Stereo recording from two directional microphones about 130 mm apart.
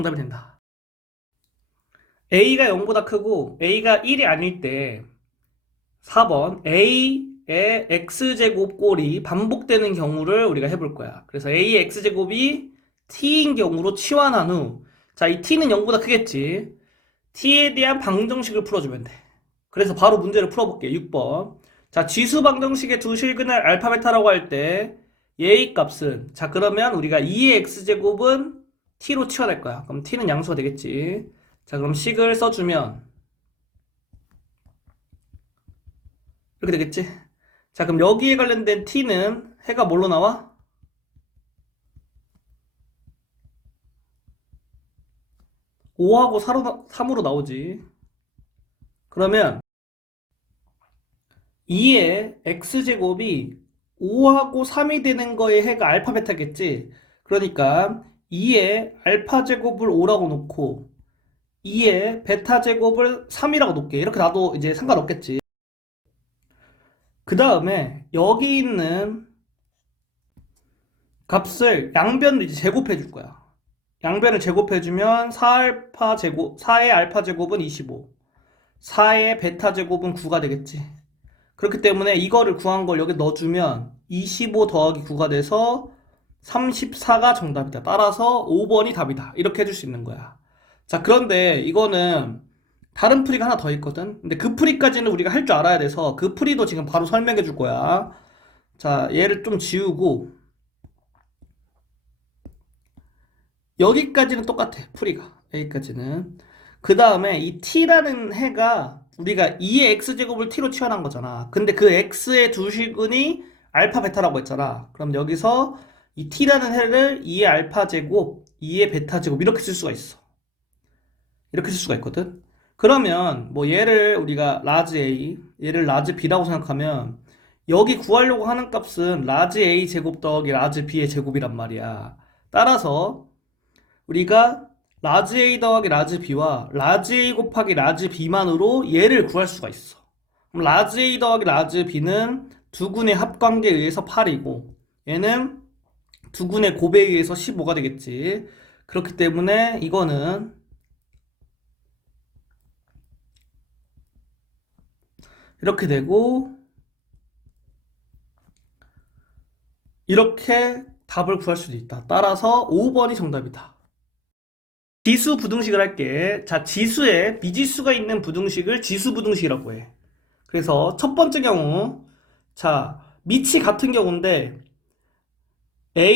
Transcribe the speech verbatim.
정답이 된다. A가 영보다 크고 A가 일이 아닐 때 사 번 A의 X제곱 꼴이 반복되는 경우를 우리가 해볼 거야. 그래서 A의 X제곱이 T인 경우로 치환한 후, 자, 이 T는 영보다 크겠지. T에 대한 방정식을 풀어주면 돼. 그래서 바로 문제를 풀어볼게. 육 번. 자, 지수 방정식의 두 실근을 알파 베타라고 할 때 얘의 값은, 자, 그러면 우리가 이의 X제곱은 T로 치환할 거야. 그럼 T는 양수가 되겠지. 자, 그럼 식을 써주면 이렇게 되겠지. 자, 그럼 여기에 관련된 T는 해가 뭘로 나와? 오하고 삼으로 나오지. 그러면 이의 X제곱이 오하고 삼이 되는 거에 해가 알파 베타겠지. 그러니까 이의 알파 제곱을 오라고 놓고 이의 베타 제곱을 삼이라고 놓을게. 이렇게 놔도 이제 상관없겠지. 그 다음에 여기 있는 값을 양변을 이제 제곱해 줄 거야. 양변을 제곱해 주면 사 알파 제곱, 사의 알파 제곱은 이십오, 사의 베타 제곱은 구가 되겠지. 그렇기 때문에 이거를 구한 걸 여기 넣어주면 이십오 더하기 구가 돼서 삼십사가 정답이다. 따라서 오 번이 답이다. 이렇게 해줄 수 있는 거야. 자, 그런데 이거는 다른 풀이가 하나 더 있거든. 근데 그 풀이까지는 우리가 할 줄 알아야 돼서 그 풀이도 지금 바로 설명해 줄 거야. 자, 얘를 좀 지우고 여기까지는 똑같아. 풀이가 여기까지는. 그 다음에 이 T라는 해가 우리가 이의 X제곱을 T로 치환한 거잖아. 근데 그 X의 두 실근이 알파 베타라고 했잖아. 그럼 여기서 이 T라는 해를 이의 알파 제곱, 이의 베타 제곱 이렇게 쓸 수가 있어. 이렇게 쓸 수가 있거든. 그러면 뭐 얘를 우리가 라지 A, 얘를 라지 B라고 생각하면 여기 구하려고 하는 값은 라지 A 제곱 더하기 라지 B의 제곱이란 말이야. 따라서 우리가 라지 A 더하기 라지 B와 라지 A 곱하기 라지 B만으로 얘를 구할 수가 있어. 그럼 라지 A 더하기 라지 B는 두 군의 합관계에 의해서 팔이고 얘는 두 군의 곱에 의해서 십오가 되겠지. 그렇기 때문에 이거는 이렇게 되고 이렇게 답을 구할 수도 있다. 따라서 오 번이 정답이다. 지수 부등식을 할게. 자, 지수에 미지수가 있는 부등식을 지수 부등식이라고 해. 그래서 첫 번째 경우, 자, 밑이 같은 경우인데 A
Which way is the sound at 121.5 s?
30° left (ahead or behind).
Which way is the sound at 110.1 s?
30° left (ahead or behind).